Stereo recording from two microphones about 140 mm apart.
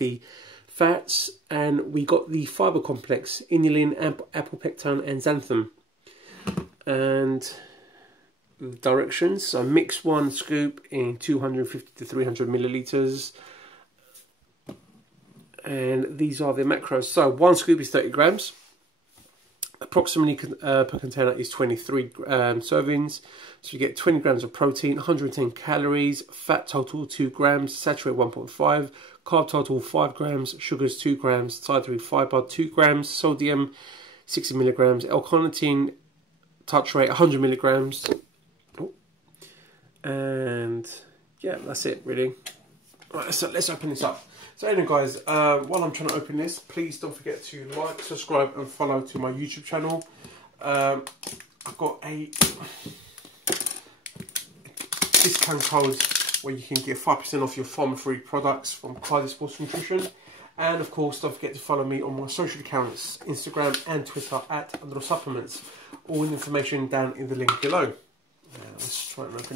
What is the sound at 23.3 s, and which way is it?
Speech, 35° right (ahead or behind).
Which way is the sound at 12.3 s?
40° right (ahead or behind).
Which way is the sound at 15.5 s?
15° right (ahead or behind).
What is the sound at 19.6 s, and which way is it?
Speech, 35° right (ahead or behind).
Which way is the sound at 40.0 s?
15° right (ahead or behind).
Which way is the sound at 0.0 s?
25° right (ahead or behind).